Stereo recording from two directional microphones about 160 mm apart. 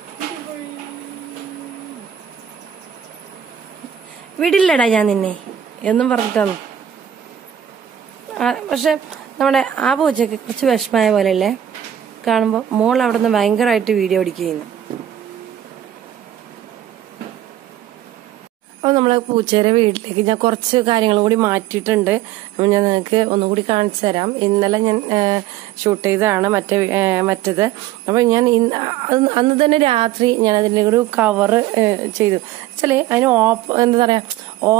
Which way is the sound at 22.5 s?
25° right (ahead or behind).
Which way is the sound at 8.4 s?
Centre (ahead or behind).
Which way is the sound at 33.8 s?
30° right (ahead or behind).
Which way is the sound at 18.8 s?
30° right (ahead or behind).